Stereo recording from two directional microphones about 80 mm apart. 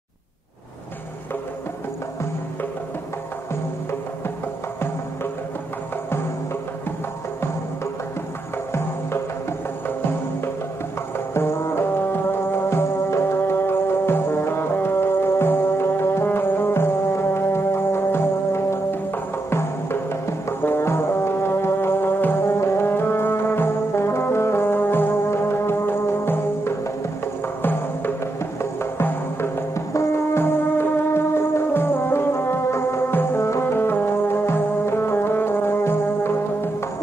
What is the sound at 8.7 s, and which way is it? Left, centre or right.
Music, left.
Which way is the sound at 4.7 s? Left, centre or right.
Left.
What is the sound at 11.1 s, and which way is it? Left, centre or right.
Music, left.